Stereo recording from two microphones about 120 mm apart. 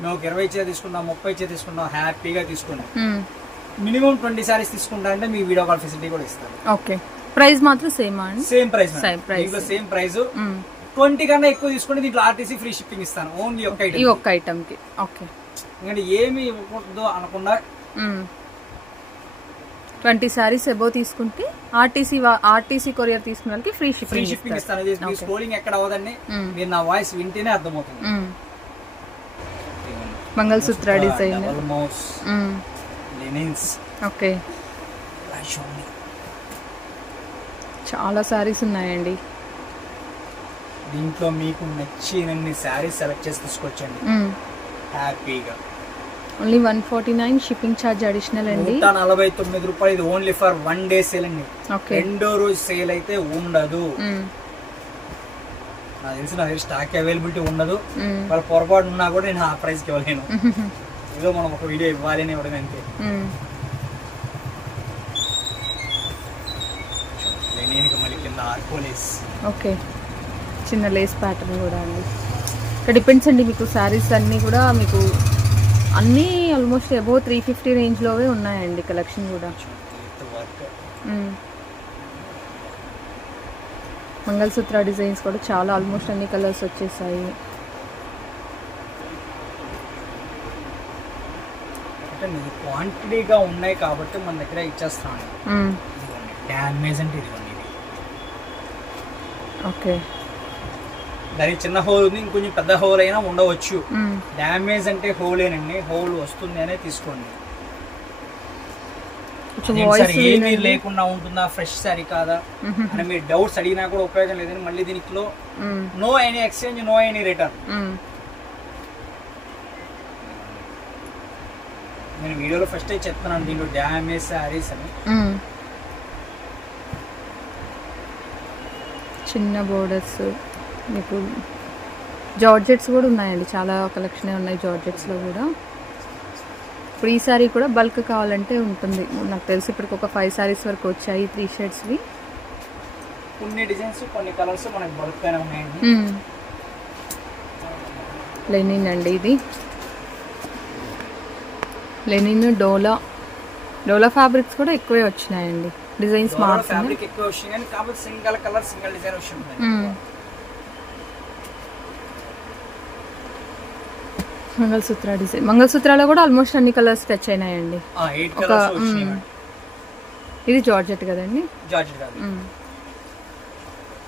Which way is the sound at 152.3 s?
5° right (ahead or behind).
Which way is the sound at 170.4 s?
10° right (ahead or behind).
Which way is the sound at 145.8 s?
10° right (ahead or behind).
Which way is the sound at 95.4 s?
15° right (ahead or behind).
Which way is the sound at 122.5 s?
Centre (ahead or behind).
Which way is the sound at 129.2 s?
10° right (ahead or behind).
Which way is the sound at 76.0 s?
5° right (ahead or behind).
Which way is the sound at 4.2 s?
5° right (ahead or behind).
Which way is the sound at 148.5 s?
15° right (ahead or behind).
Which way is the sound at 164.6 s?
5° right (ahead or behind).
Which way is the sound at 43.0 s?
Centre (ahead or behind).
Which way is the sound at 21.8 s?
20° right (ahead or behind).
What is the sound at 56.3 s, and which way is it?
Speech, 5° right (ahead or behind).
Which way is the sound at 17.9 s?
15° right (ahead or behind).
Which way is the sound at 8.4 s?
5° right (ahead or behind).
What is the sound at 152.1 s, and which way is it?
Speech, 5° right (ahead or behind).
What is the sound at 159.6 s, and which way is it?
A woman's voice, 10° right (ahead or behind).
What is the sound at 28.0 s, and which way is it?
Speech, 15° right (ahead or behind).